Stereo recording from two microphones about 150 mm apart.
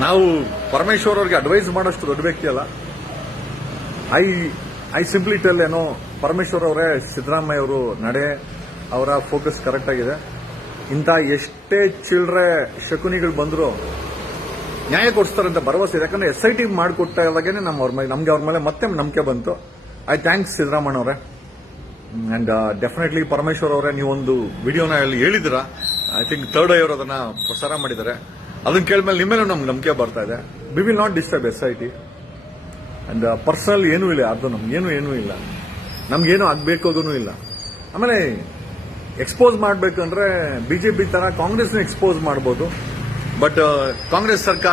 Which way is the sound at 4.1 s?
15° right (ahead or behind).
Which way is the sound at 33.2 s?
15° right (ahead or behind).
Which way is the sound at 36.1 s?
15° right (ahead or behind).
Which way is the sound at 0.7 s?
10° right (ahead or behind).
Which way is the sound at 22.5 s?
15° right (ahead or behind).